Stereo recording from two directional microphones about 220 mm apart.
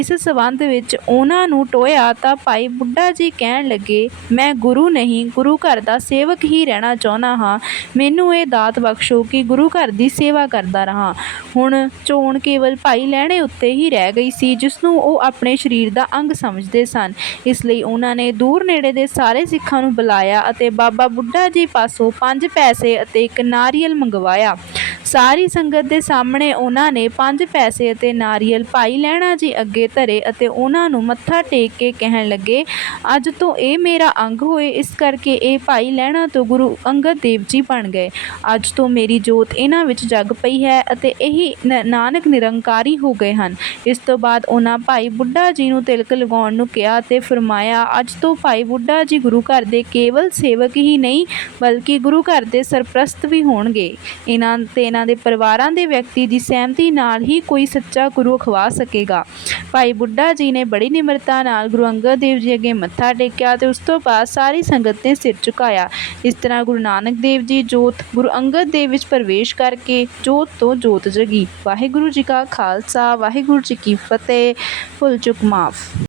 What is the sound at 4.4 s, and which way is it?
Speech, 35° right (ahead or behind).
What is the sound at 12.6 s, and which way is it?
Speech, 40° right (ahead or behind).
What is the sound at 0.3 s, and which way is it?
Speech, 40° right (ahead or behind).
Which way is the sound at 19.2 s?
35° right (ahead or behind).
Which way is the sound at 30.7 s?
35° right (ahead or behind).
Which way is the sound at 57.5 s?
35° right (ahead or behind).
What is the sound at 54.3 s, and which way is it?
Speech, 35° right (ahead or behind).